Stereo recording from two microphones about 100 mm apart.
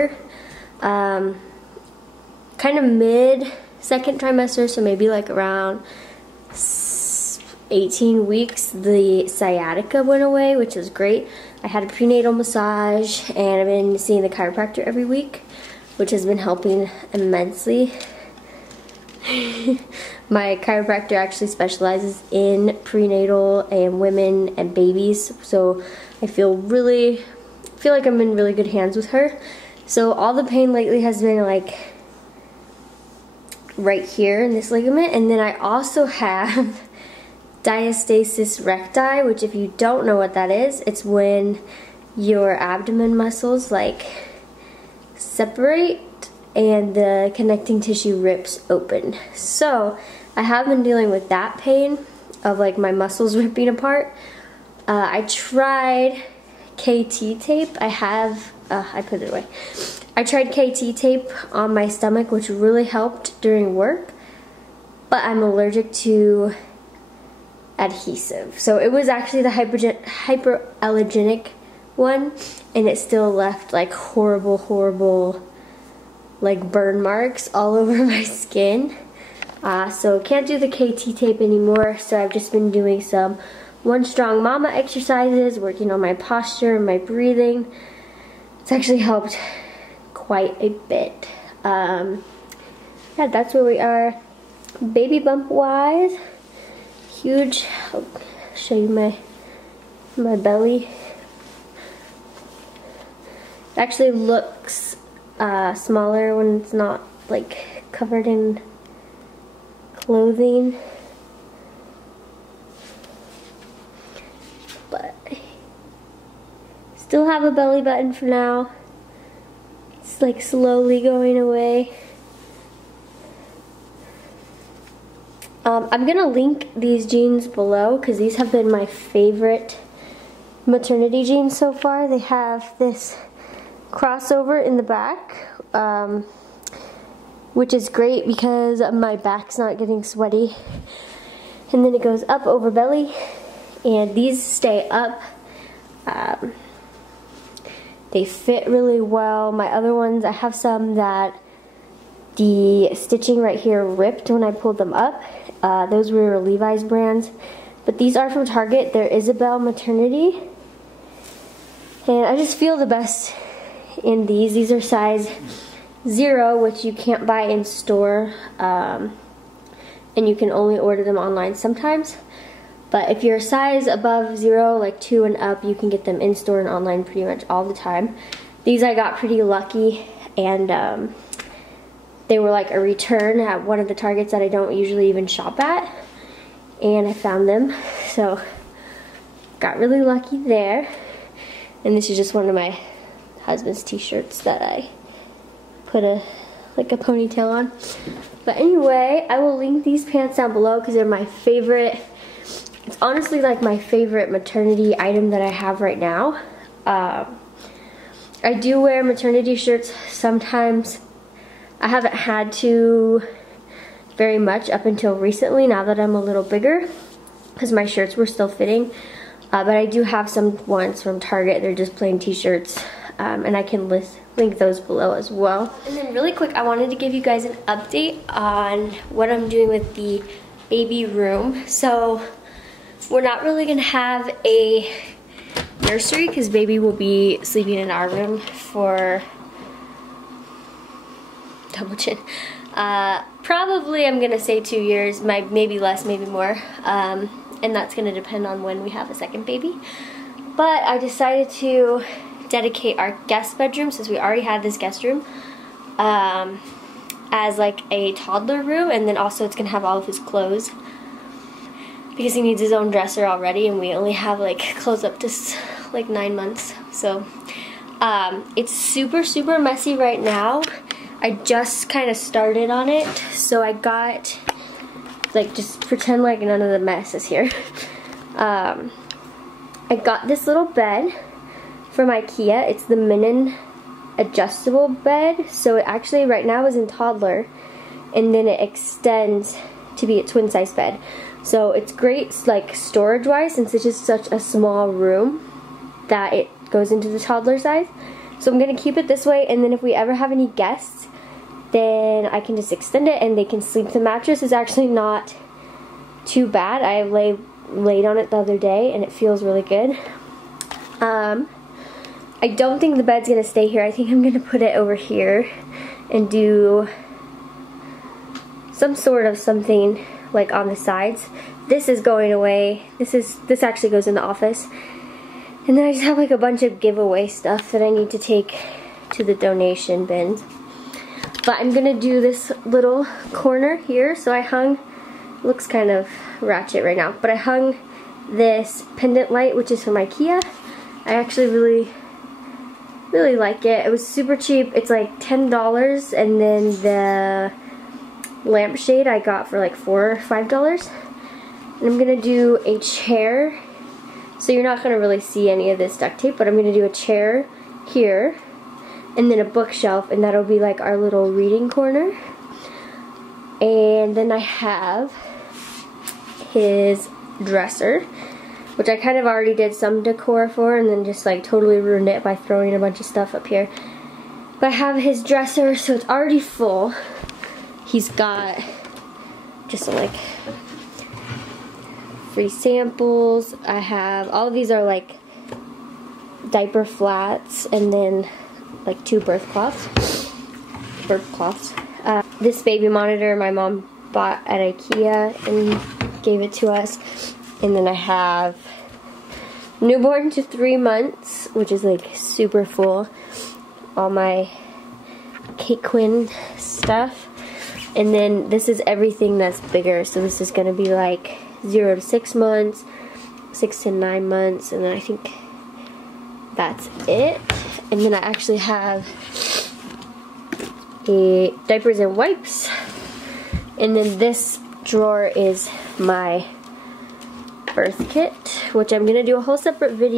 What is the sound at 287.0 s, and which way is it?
A woman's voice, 25° right (ahead or behind).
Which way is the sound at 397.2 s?
40° right (ahead or behind).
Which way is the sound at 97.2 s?
25° right (ahead or behind).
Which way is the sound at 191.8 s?
55° right (ahead or behind).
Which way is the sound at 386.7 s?
25° right (ahead or behind).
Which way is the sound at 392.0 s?
25° right (ahead or behind).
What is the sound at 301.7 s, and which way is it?
A woman's voice, 20° right (ahead or behind).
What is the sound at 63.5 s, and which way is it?
Speech, 10° right (ahead or behind).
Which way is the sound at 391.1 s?
60° right (ahead or behind).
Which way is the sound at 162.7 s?
35° right (ahead or behind).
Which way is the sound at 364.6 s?
35° right (ahead or behind).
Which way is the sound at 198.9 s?
15° right (ahead or behind).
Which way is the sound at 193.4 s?
35° right (ahead or behind).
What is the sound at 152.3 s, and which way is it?
A woman's voice, 15° right (ahead or behind).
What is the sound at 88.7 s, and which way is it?
A woman's voice, 5° right (ahead or behind).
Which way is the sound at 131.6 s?
45° right (ahead or behind).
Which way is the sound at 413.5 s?
55° right (ahead or behind).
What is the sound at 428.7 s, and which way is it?
Speech, 45° right (ahead or behind).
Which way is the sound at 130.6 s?
35° right (ahead or behind).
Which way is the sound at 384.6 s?
40° right (ahead or behind).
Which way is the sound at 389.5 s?
45° right (ahead or behind).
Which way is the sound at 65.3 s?
Centre (ahead or behind).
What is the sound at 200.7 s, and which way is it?
Speech, 35° right (ahead or behind).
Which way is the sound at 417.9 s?
45° right (ahead or behind).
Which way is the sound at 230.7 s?
15° right (ahead or behind).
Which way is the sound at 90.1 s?
10° right (ahead or behind).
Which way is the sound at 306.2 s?
10° right (ahead or behind).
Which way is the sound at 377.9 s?
50° right (ahead or behind).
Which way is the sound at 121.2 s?
20° right (ahead or behind).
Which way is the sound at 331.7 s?
40° right (ahead or behind).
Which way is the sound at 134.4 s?
40° right (ahead or behind).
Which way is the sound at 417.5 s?
15° right (ahead or behind).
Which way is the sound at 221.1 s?
5° left (ahead or behind).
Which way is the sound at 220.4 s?
5° right (ahead or behind).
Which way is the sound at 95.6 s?
35° right (ahead or behind).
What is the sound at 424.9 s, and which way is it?
Speech, 30° right (ahead or behind).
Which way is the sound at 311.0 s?
5° right (ahead or behind).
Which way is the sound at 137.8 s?
35° right (ahead or behind).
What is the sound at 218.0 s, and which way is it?
Speech, centre (ahead or behind).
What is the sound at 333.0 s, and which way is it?
A woman's voice, 5° right (ahead or behind).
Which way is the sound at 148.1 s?
35° right (ahead or behind).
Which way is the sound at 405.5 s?
15° right (ahead or behind).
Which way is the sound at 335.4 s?
5° right (ahead or behind).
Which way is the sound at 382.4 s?
50° right (ahead or behind).